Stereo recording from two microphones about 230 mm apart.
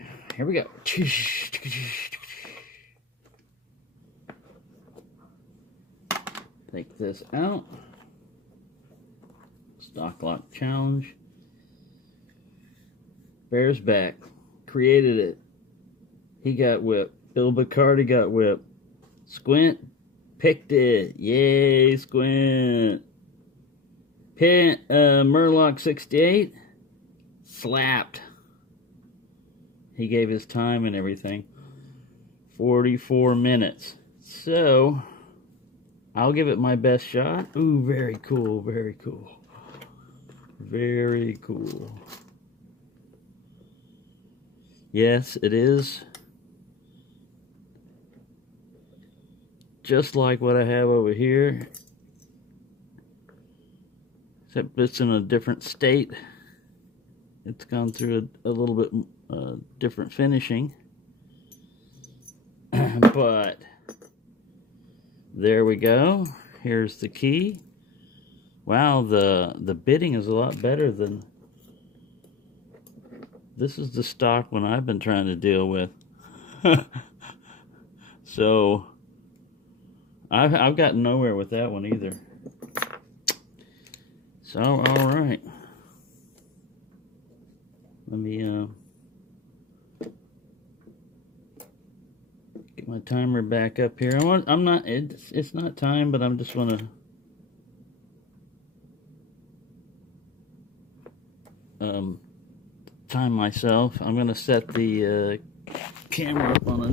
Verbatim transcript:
Here we go. Take this out. Stock lock challenge. Bear's back. Created it. He got whipped. Bill Bacardi got whipped. Squint picked it. Yay, Squint. Pin, uh, Murloc sixty-eight slapped. He gave his time and everything. forty-four minutes. So, I'll give it my best shot. Ooh, very cool, very cool. Very cool. Yes, it is. Just like what I have over here. Except it's in a different state. It's gone through a, a little bit uh, different finishing. But there we go. Here's the key. Wow, the the bidding is a lot better than this is the stock one I've been trying to deal with. So I've I've gotten nowhere with that one either. So all right, let me uh, get my timer back up here. I want, I'm not. It's it's not time, but I'm just want to. Um, time myself. I'm going to set the uh, camera up on a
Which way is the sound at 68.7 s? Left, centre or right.
Left.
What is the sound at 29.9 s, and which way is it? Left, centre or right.
Speech, left.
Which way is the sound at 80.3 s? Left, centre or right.
Left.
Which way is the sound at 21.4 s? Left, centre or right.
Left.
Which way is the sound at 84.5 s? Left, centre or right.
Left.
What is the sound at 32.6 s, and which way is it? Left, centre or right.
Speech, left.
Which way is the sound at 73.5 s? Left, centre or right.
Left.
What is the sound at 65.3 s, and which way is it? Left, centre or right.
Speech, left.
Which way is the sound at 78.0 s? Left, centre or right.
Left.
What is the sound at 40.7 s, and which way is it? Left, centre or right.
Speech, left.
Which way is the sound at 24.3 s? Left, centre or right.
Left.